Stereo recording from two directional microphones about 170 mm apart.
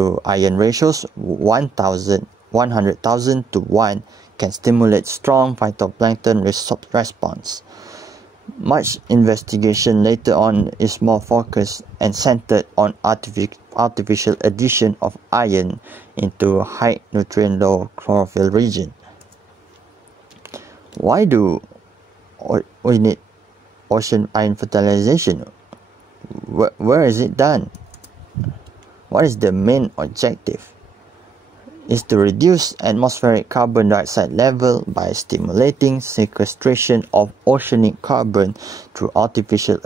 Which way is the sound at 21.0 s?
15° right (ahead or behind).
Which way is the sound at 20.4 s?
15° right (ahead or behind).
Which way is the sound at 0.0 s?
20° right (ahead or behind).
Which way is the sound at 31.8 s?
15° right (ahead or behind).